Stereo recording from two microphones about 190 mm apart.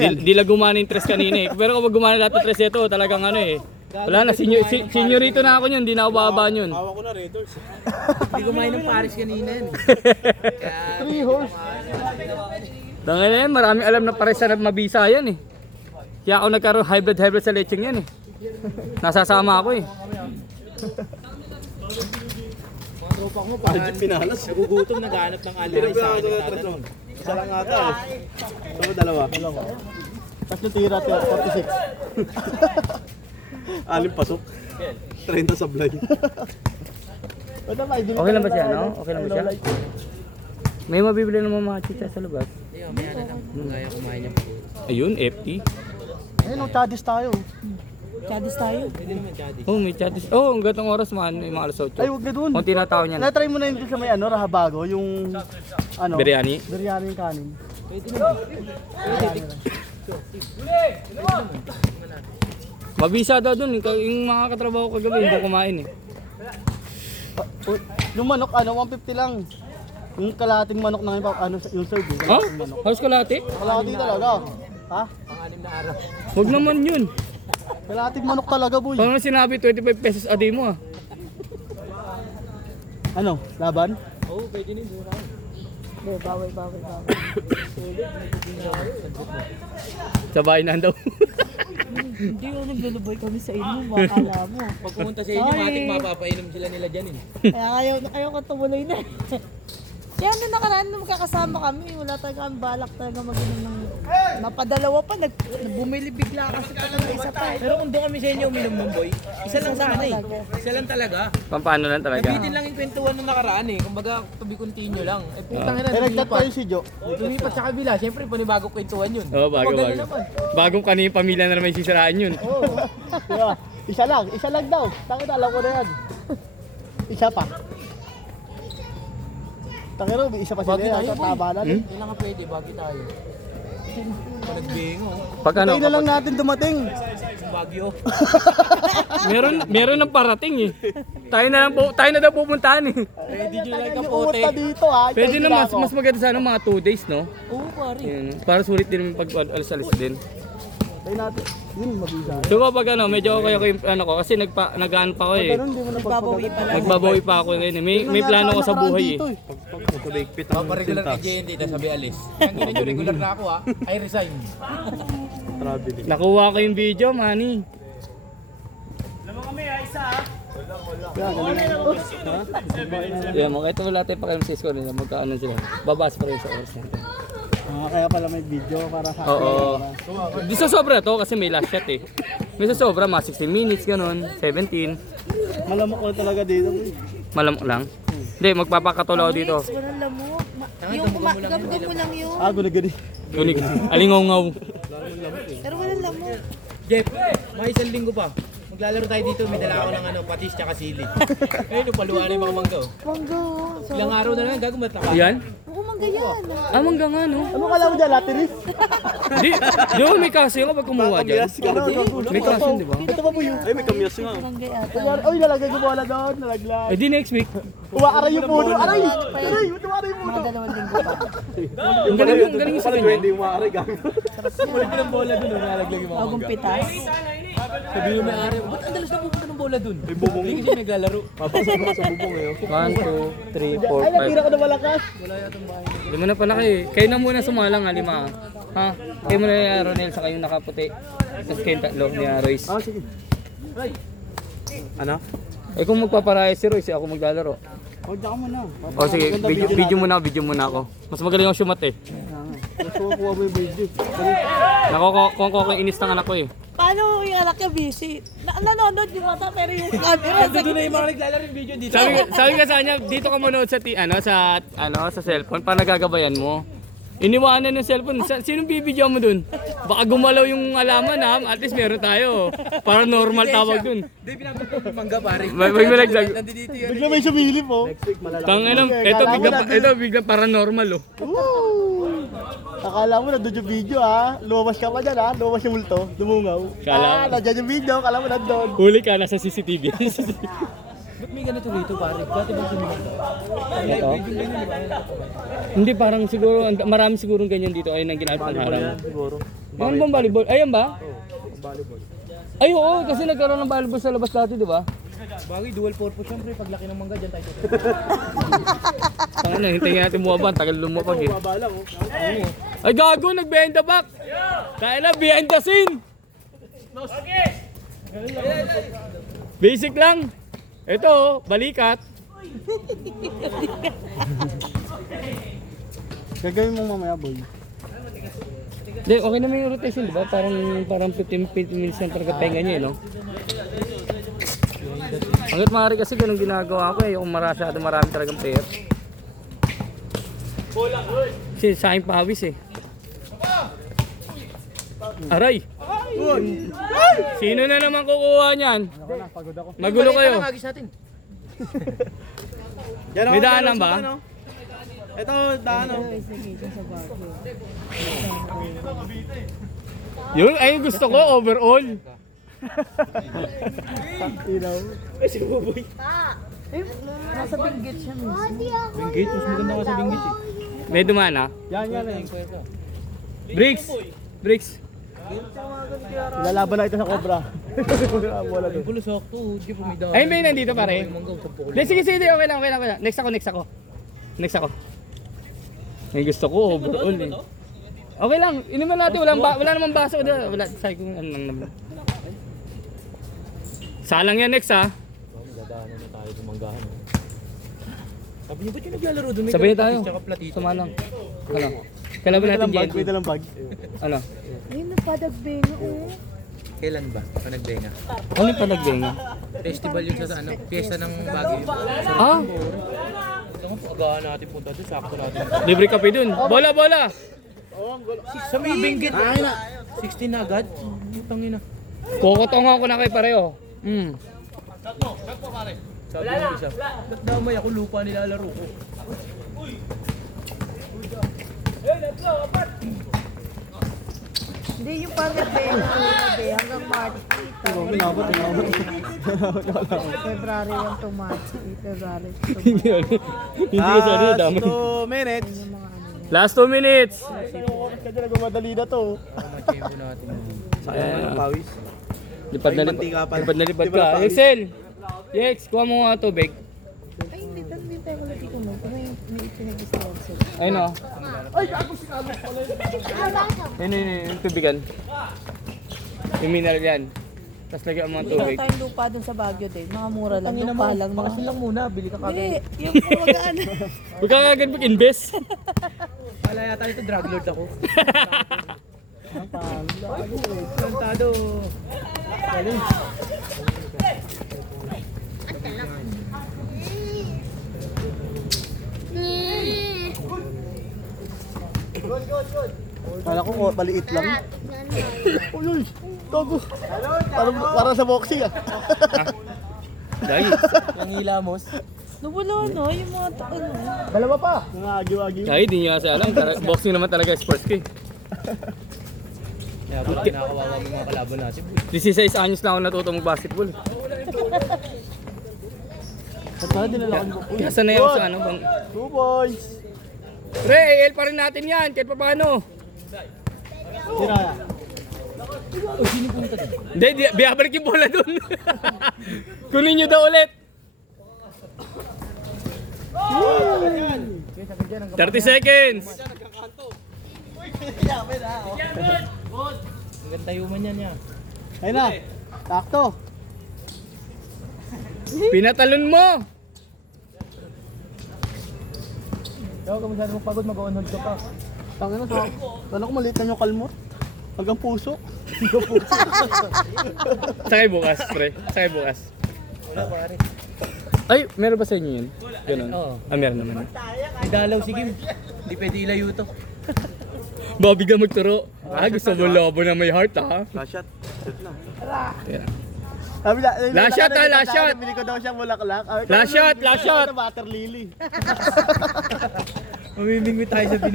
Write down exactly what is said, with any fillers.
Di, di lang gumana yung tres kanina eh. Pero kapag gumana lahat ng tres ito, talagang ano eh. Wala na, senior, seniorito na ako niyan, hindi na ako babaan yun. Hawa ko na Raiders. Hindi kumain ng Paris kanina yan. Three horse. Dangin na yan, maraming alam na Paris na mabisa yan eh. Kaya ako nagkaroon hybrid-hybrid sa lecheng yan eh. Nasasama ako eh. Mga tropa ko pa, nagugutom, naghahanap ng alay sa akin tatanong. Isa lang ata eh. Sama dalawa. Tatlo tira, forty-six. Alim pasok. thirty sablay. Okay lang ba siya, no? Okay lang ba siya? May mabibili naman mga chicha sa labas. Hindi, may ano lang. Kaya kumain niya. Ayun, F T. Ayun, chadis tayo. Chadis tayo? Hindi naman chadis. Oh, may chadis. Oh, ang gatong oras man, may mga alas eight. Ay, huwag na doon. Kung tinatawag niya. Na-try mo na yung sa may ano, Rahabago, yung ano? Biryani? Biryani yung kanin. Pwede naman. Pwede. Mabisa daw dun, yung mga katrabaho ko kagabi, hindi kumain eh. Yung manok, ano, one fifty lang. Yung kalating manok na ano, yung serve eh. Ha? Halos kalati? Kalati talaga. Ha? Pang-anim na araw. Huwag naman yun. Kalating manok talaga, boy. Parang sinabi, twenty-five pesos a day mo ah. Ano? Laban? Oo, oh, pwede nyo. Hindi, bawal, bawal, bawal. Sabahin na daw. Hindi ko naglalabay kami sa inyo, makakala mo. Pag pumunta sa inyo, matik mapapainom sila nila dyan eh. Kaya ayaw, ayaw ka tumuloy na. Kaya nung nakaraan nung magkakasama kami, wala talaga ang balak talaga mag-inom ng... Napadalawa pa, nag, bumili bigla kasi talaga isa pa. Pero kung doon kami sa inyo uminom ng boy, isa lang sana eh. Isa lang talaga. Paano lang talaga? Nabitin lang yung kwentuhan nung nakaraan eh. Kumbaga, to be continue lang. Eh putang ina, lumipat. Nagtat pa yung si Jo. Lumipat sa kabila, siyempre panibagong kwentuhan yun. Oo, bago, bago. Bagong kanina yung pamilya na naman yung sisiraan yun. Oo. Diba? Isa lang, isa lang daw. Takot alam ko na yan. Isa pa. Takiro, isa pa sila yan. Tabanan eh. Hindi lang nga pwede, bagi tayo. Panagbingo. Pagkano? Tayo na lang natin dumating. Bagyo. meron meron ng parating eh. Tayo na lang po, tayo na daw pupuntahan eh. Ready nyo lang kapote. Dito ha. Pwede na mas mas maganda sana mga two days no? Oo pare. Yun, para sulit din pag alis-alis din. Tayo natin. Yun mabisa. So kapag ano, medyo okay ako yung ano ko kasi nagpa nagaan pa ako eh. Nagbabawi pa lang. Nagbabawi pa ako ngayon eh. May may plano ko sa buhay eh. Pagpapagpit ang regular kay J N T sabi alis. Ang ganito regular na ako ha. I resign. Nakuha ko yung video, Manny. Alam mo kami ha, isa ha? Wala, wala. Yan, makita mo natin pa kayo ng Cisco nila, magkaanon sila. Babas pa rin sa oras natin. Ah, kaya pala may video para sa akin. Oo. Di sa sobra to kasi may last shot eh. May sa sobra, mga sixteen minutes, ganun, seventeen. Malamok ko talaga dito. Malamok lang? Hindi, magpapakatulaw dito. Walang lamok. Yung gamgam mo lang yun. Ah, gunagani. Gunagani. Alingaw-ngaw. Pero walang lamok. Jeff, may isang linggo pa. Maglalaro tayo dito, may dala ako ng ano, patis tsaka sili. Ayun, paluan na yung mga mangga. Mangga. Ilang araw na lang, gago mataka. Yan? Oo, mangga yan. Ah, mangga nga, no? Ano kala mo dyan, lottery? Di, di ba may kaso yung kapag kumuha dyan? May kaso, di ba? Ito pa po yun. Ay, may kamyas nga. Ay, nalagay ko bola doon, nalaglag. Eh, di next week. Uwaaray yung puno. Aray! Aray! Uwaaray yung puno. Mga dalawang linggo pa. Ang galing yung galing yung sa kanya. Hindi yung uwaaray, gago. Wala ko ng bola doon, nalaglag yung mga mangga. Agong pitas. Sabi nyo may ari, ba't ang dalas na pupunta ng bola dun? May bubong. Hindi kasi may galaro. Papasok naman sa bubong eh. one, two, three, four, five. Ay, natira ko na malakas. Wala yatang bahay. Lima na pala kayo eh. Kayo na muna sumalang ha, lima. Ha? Kayo muna ni Ronel sa kayong nakaputi. Tapos kayong tatlo ni Royce. Ah, sige. Ano? Eh kung magpaparaya si Royce, ako maglalaro. Huwag na ka muna. O sige, video, video muna ako, video muna ako. Mas magaling ako shumat eh. Mas kukuha mo yung video. Nakukuha ko yung inis ng anak ko eh. Paano yung anak niya busy? Na nanonood yung mata pero yung camera. Doon na yung mga naglalaro yung video dito. Sabi, sabi ka sa kanya, dito ka manood sa ti, ano sa ano sa cellphone para nagagabayan mo. Iniwanan ng cellphone. Sinong bibidyo mo dun? Baka gumalaw yung alaman ha. At least meron tayo. Para normal tawag dun. Hindi, pinapagpapag yung mangga pare. May malaglag. Bigla may sumilip oh. Next week malalaman. Tanginam, ito bigla, ito bigla paranormal oh. Woo! Akala mo nandun yung video ha. Lumabas ka pa dyan ha. Lumabas yung multo. Dumungaw. Ah, nandyan yung video. Akala mo nandun. Huli ka na sa C C T V. Ba't may ganito rito pare? Dati ba sumilip? Ito? Hindi, parang siguro, marami siguro ganyan dito ay nang ginagawa ng harang. Siguro. Yan bang volleyball? Ayan ba? Oo, volleyball. Ay oo, kasi nagkaroon ng valve sa labas dati, di ba? Bagay, dual purpose syempre, paglaki ng mangga dyan tayo. Paano, hintayin natin buwaba, tagal lumapag eh. Ay gago, nag-behind the back! Kaya na, behind the scene! Basic lang! Ito, balikat! Gagawin mo mamaya, boy. Hindi, okay naman yung rotation, di ba? Parang, parang fifteen minutes yung pagkapenga niya, no? Hanggat maaari kasi ganun ginagawa ko eh, yung masyado marami talagang player. Kasi sa aking pawis eh. Aray! Sino na naman kukuha niyan? Magulo kayo. May daanan ba? Ito, daanan. Yun, ay gusto ko overall. Ilaw. Ay, si Buboy. Eh, nasa Benguet siya mismo. Benguet? Mas maganda ka sa Benguet eh. May dumana? Yan, yan lang. Bricks! Bricks! Lalaban na ito sa Cobra. Wala doon. Pulo sakto. Ay, may nandito pare. Sige, sige, okay lang, okay lang. Next ako, next ako. Next ako. May gusto ko, overall eh. Okay lang, inuman natin. Wala namang baso. Wala, sabi ko, ano lang naman. Salang yan next ha. Dadaanan na tayo sa manggahan. Sabi niyo ba't yung naglalaro doon? Sabi niyo tayo. Sumalang. Ano? Kailan ba natin dyan? Wait lang bag. Ano? Ayun, napadagbenga oh. Kailan ba? Panagbenga? Ano yung panagbenga? Festival yun sa ano? Piyesta ng Baguio. Ah? Ito nga, agahan natin punta doon. Sakto natin. Libre kape doon. Bola, bola! Sa may Benguet. sixteen na agad? Putangin na. Kukutongan ko na kayo pareho. Hmm. Sakto, sakto pare. Sabi ng isa. Damay ako lupa nilalaro ko. Uy. Eh, let's go, apat. Hindi yung panagbenga hanggang March eight. Inabot, inabot. February one to March eight. February two. Hindi ka sari, dami. Last two minutes. Last two minutes. Kasi nagmamadali na to. Machempo natin. Sayang pawis. Lipad na lipad, lipad na lipad ka. Excel! Yex, kuha mo nga tubig. Ay, hindi. Hindi tayo ko lagi kuno. May pinag-istawag sila. Ay, no. Ay, ako si Carlos pala. Ayun, ayun, yung tubigan. Yung mineral yan. Tapos lagyan ang mga tubig. Hindi tayong lupa dun sa Baguio din. Mga mura lang. Lupa lang. Bakasin lang muna. Bili ka kagad. Hindi. Yung magaan. Huwag ka kagad mag-invest. Wala yata nito drug lord ako. Plantado. Galing. Good, good, good. Kala ko maliit lang. Uy, uy. Togo. Parang para sa boxing ah. Dahil. Yung hilamos. Nawala na yung mga ano. Dalawa pa. Nangagi-wagi. Dahil di niya kasi alam. Boxing naman talaga sports ko eh. Kaya pala kinakawawa mo mga kalaban natin. sixteen anyos na ako natuto mag-basketball. At pala dinalakan mo. Kaya sanay ako sa ano bang... Two boys! Pre, A L pa rin natin yan. Kahit pa paano. Siraya. O, sino punta din? Hindi, biyabalik yung bola dun. Kunin nyo daw ulit. thirty seconds. Ang ganda yuman yan niya. Ayun na. Takto. Pinatalon mo. Daw ka masyado magpagod, mag-on-hold ka pa. Tangin na sa... Sana ko maliit na yung kalmot. Hanggang puso. Hanggang puso. Sakay bukas, pre. Sakay bukas. Wala pa rin. Ay, meron ba sa inyo yun? Ganun? Oo. Ah, meron naman. May dalaw, sige. Hindi pwede ilayo to. Bobby ka magturo. Ah, gusto mo lobo na may heart, ha? Last shot. Shot na. Tira. Last shot, ha? Last shot. Bili ko daw siyang bulaklak. Last shot, last shot. Water lily. Mamimingwi tayo sa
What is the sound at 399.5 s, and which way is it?
Speech, 55° left (ahead or behind).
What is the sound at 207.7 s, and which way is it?
Speech, 20° left (ahead or behind).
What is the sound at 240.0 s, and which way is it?
Speech, 80° left.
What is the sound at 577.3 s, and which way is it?
Speech, 30° left (ahead or behind).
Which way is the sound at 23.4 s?
60° right (ahead or behind).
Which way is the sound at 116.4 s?
20° left (ahead or behind).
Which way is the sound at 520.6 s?
45° right (ahead or behind).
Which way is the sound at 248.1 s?
35° left (ahead or behind).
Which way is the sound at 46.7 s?
5° left (ahead or behind).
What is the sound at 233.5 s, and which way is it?
Speech, 15° right (ahead or behind).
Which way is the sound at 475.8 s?
25° right (ahead or behind).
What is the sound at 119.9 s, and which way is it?
Speech, 25° right (ahead or behind).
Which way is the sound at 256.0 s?
25° right (ahead or behind).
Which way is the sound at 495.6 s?
25° left (ahead or behind).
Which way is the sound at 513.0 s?
5° right (ahead or behind).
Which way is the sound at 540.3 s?
35° right (ahead or behind).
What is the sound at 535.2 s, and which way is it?
Speech, 50° right (ahead or behind).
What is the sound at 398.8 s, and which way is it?
Speech, 50° right (ahead or behind).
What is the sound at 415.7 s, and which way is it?
Speech, 40° left (ahead or behind).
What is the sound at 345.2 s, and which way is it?
Speech, 45° left (ahead or behind).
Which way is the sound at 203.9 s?
30° right (ahead or behind).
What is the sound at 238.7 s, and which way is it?
A man's voice, 60° left (ahead or behind).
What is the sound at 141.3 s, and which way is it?
Speech, 15° left (ahead or behind).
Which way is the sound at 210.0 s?
40° left (ahead or behind).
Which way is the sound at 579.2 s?
45° right (ahead or behind).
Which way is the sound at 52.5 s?
20° left (ahead or behind).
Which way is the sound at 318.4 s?
60° left (ahead or behind).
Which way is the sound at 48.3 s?
25° right (ahead or behind).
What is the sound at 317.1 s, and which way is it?
Speech, 50° right (ahead or behind).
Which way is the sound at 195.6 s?
40° right (ahead or behind).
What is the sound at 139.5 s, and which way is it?
A man's voice, 35° left (ahead or behind).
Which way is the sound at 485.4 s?
60° right (ahead or behind).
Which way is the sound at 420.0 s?
45° right (ahead or behind).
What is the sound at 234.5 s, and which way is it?
Speech, 30° left (ahead or behind).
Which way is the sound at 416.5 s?
50° left (ahead or behind).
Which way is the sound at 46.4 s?
15° left (ahead or behind).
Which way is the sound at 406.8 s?
60° right (ahead or behind).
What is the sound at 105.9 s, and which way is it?
Speech, 55° right (ahead or behind).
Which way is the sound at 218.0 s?
30° left (ahead or behind).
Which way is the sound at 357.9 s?
5° left (ahead or behind).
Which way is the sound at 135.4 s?
20° left (ahead or behind).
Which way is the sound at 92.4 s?
35° right (ahead or behind).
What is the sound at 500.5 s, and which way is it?
Speech, 25° left (ahead or behind).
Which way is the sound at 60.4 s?
15° left (ahead or behind).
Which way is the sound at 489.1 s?
60° right (ahead or behind).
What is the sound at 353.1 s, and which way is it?
A man's voice, 55° left (ahead or behind).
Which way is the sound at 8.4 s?
45° right (ahead or behind).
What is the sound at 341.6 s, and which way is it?
Speech, 45° left (ahead or behind).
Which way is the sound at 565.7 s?
60° right (ahead or behind).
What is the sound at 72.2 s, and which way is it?
Speech, 40° right (ahead or behind).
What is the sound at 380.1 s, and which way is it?
A man's voice, 45° left (ahead or behind).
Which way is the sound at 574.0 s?
50° right (ahead or behind).